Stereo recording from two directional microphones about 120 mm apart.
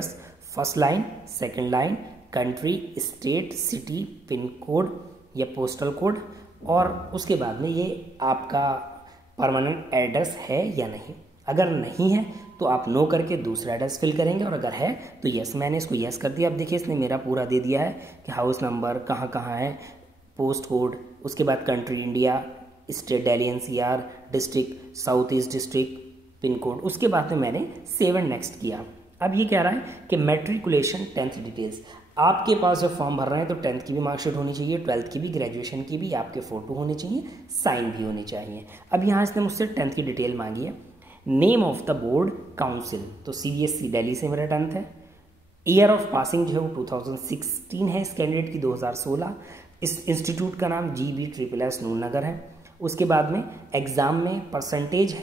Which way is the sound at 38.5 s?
20° right (ahead or behind).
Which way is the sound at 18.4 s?
25° right (ahead or behind).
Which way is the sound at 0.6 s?
25° right (ahead or behind).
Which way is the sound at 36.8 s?
35° right (ahead or behind).